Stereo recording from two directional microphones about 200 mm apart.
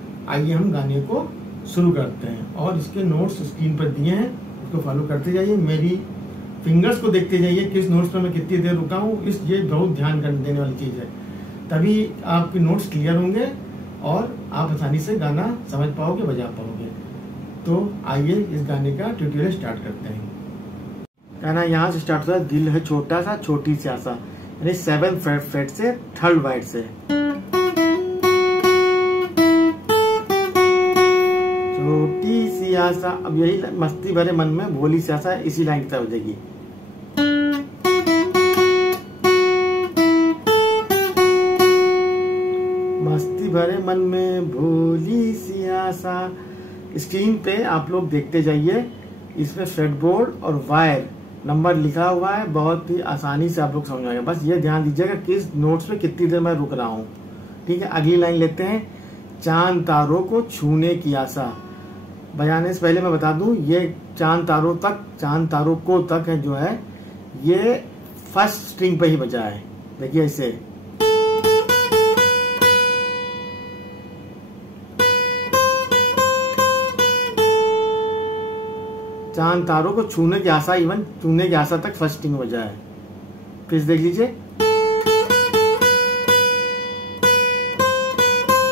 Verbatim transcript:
आइए हम गाने को शुरू करते हैं और इसके नोट्स स्क्रीन पर दिए हैं, उसको फॉलो करते जाइए। मेरी फिंगर्स को देखते जाइए किस नोट्स पर मैं कितनी देर रुका हूँ। इस ये बहुत ध्यान देने वाली चीज़ है, तभी आपके नोट्स क्लियर होंगे और आप आसानी से गाना समझ पाओगे, बजा पाओगे। तो आइए इस गाने का ट्यूटोरियल स्टार्ट करते हैं। गाना यहाँ से स्टार्ट होता है, दिल है छोटा सा छोटी सी आशा, यानी सेवन फ्रेट फ्रेट से थर्ड वाइड से। छोटी सी आशा, अब यही मस्ती भरे मन में भोली सी आशा इसी लाइन की तरफ बजेगी। मस्ती भरे मन में भोली सी आशा। स्क्रीन पे आप लोग देखते जाइए, इसमें फ्रेटबोर्ड और वायर नंबर लिखा हुआ है, बहुत ही आसानी से आप लोग समझ आएगा। बस ये ध्यान दीजिएगा किस नोट्स में कितनी देर मैं रुक रहा हूँ। ठीक है, अगली लाइन लेते हैं। चांद तारों को छूने की आशा। बजाने से पहले मैं बता दूं, ये चांद तारों तक, चांद तारों को तक है जो है, ये फर्स्ट स्ट्रिंग पे ही बजा है। देखिए ऐसे, चांद तारों को छूने की आशा, इवन छूने की आशा तक फर्स्ट स्ट्रिंग बजा है। फिर देख लीजिए,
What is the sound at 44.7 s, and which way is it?
Music, 10° left (ahead or behind).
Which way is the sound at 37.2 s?
60° right (ahead or behind).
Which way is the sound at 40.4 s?
25° left (ahead or behind).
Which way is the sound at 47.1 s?
10° left (ahead or behind).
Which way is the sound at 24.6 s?
10° left (ahead or behind).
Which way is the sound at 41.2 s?
10° left (ahead or behind).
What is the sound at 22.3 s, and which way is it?
Speech, 10° left (ahead or behind).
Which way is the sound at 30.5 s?
10° left (ahead or behind).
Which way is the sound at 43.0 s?
15° left (ahead or behind).